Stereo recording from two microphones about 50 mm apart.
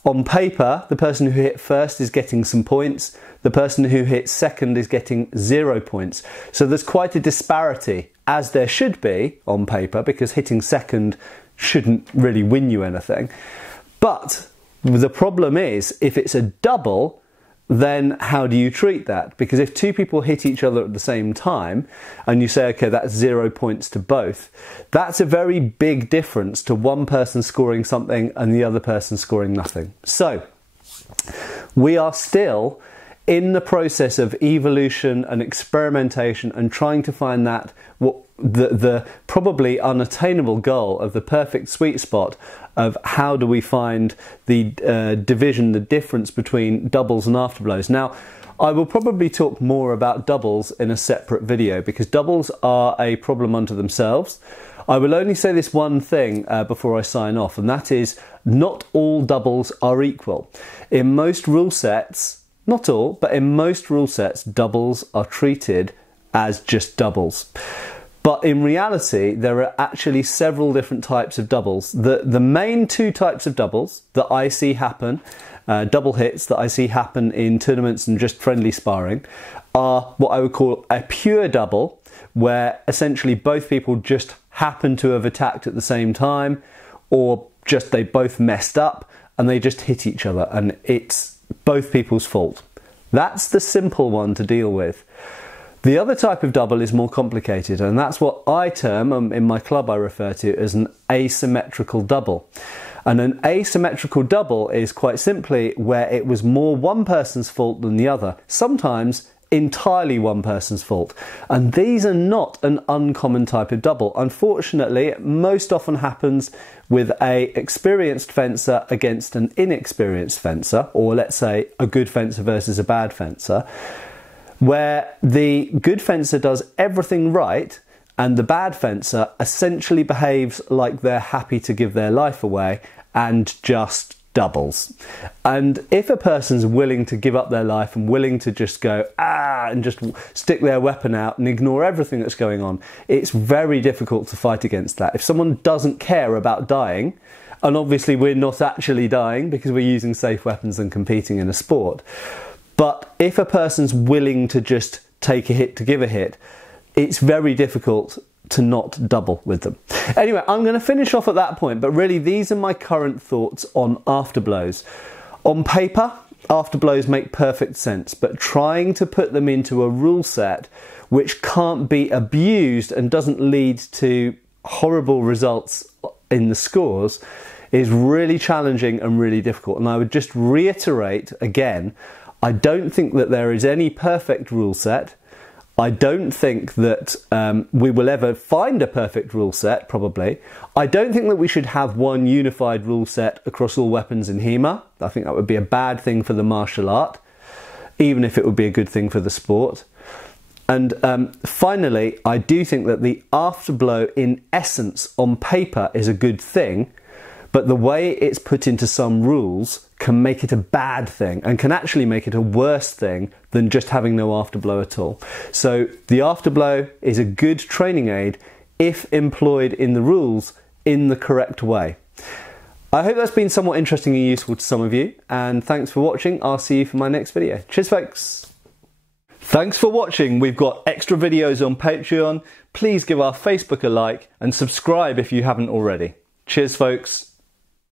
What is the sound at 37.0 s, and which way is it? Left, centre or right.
Speech, left.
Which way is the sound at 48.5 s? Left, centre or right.
Left.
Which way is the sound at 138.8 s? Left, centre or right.
Left.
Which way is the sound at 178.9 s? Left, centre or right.
Centre.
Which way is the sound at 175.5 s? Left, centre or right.
Left.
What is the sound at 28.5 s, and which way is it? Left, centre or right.
Speech, left.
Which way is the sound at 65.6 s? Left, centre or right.
Left.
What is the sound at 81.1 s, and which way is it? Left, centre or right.
Speech, left.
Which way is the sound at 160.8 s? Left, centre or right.
Left.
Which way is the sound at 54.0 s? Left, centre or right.
Left.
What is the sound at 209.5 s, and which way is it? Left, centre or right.
Speech, left.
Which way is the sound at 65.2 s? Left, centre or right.
Left.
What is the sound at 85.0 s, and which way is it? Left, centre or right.
Speech, left.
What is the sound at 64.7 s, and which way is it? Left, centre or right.
Speech, left.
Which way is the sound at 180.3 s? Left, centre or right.
Left.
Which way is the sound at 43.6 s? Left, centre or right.
Left.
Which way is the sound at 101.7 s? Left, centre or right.
Left.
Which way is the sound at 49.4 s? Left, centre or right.
Left.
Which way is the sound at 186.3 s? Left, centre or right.
Left.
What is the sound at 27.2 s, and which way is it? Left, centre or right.
Speech, left.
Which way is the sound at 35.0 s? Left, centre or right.
Centre.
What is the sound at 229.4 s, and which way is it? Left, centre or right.
A man's voice, left.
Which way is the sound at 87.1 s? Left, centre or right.
Left.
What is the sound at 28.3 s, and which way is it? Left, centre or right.
Speech, centre.